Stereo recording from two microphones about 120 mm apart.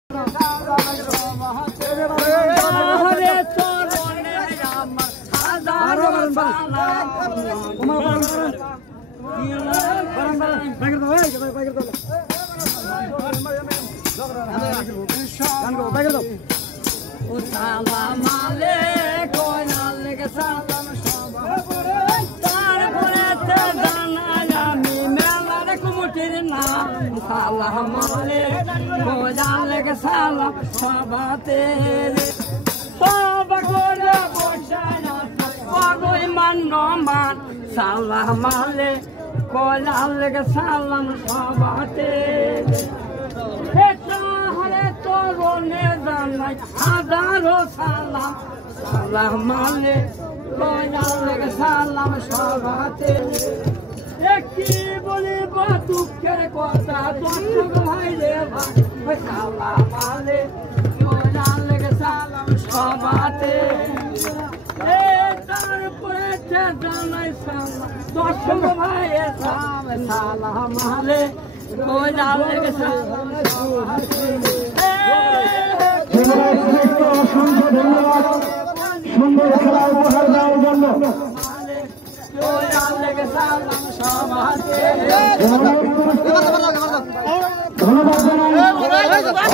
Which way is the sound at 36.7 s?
25° left (ahead or behind).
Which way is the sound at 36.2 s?
35° left (ahead or behind).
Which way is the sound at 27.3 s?
45° left (ahead or behind).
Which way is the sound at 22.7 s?
50° left (ahead or behind).